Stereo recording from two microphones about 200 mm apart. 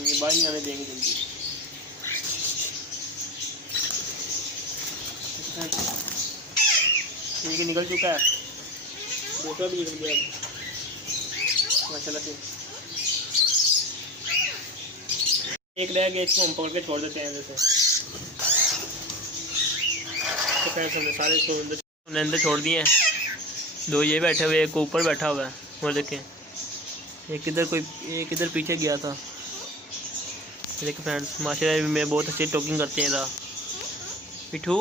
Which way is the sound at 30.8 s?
5° right (ahead or behind).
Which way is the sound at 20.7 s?
40° right (ahead or behind).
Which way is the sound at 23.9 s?
5° left (ahead or behind).